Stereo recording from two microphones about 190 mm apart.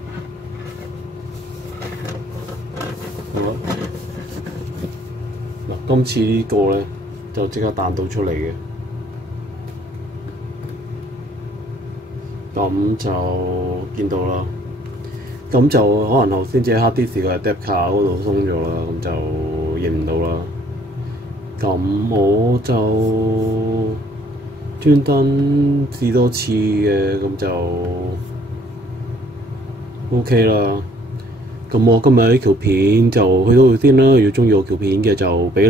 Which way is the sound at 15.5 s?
50° right (ahead or behind).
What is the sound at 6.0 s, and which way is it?
Speech, 55° right (ahead or behind).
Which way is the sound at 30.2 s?
50° right (ahead or behind).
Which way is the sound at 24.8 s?
55° right (ahead or behind).